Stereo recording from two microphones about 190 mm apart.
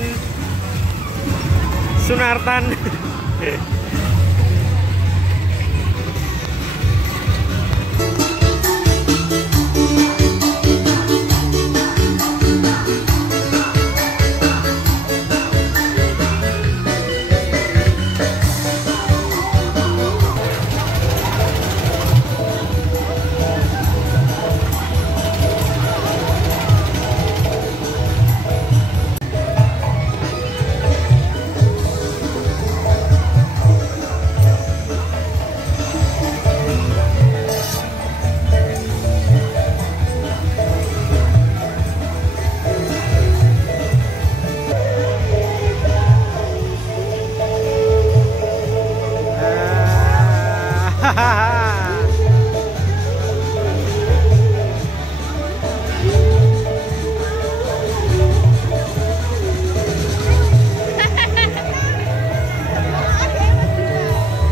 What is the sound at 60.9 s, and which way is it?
Music, 45° left (ahead or behind).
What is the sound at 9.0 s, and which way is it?
Music, 35° right (ahead or behind).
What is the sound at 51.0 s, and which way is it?
Music, centre (ahead or behind).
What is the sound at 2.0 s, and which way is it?
Speech, centre (ahead or behind).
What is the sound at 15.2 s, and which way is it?
Music, 30° right (ahead or behind).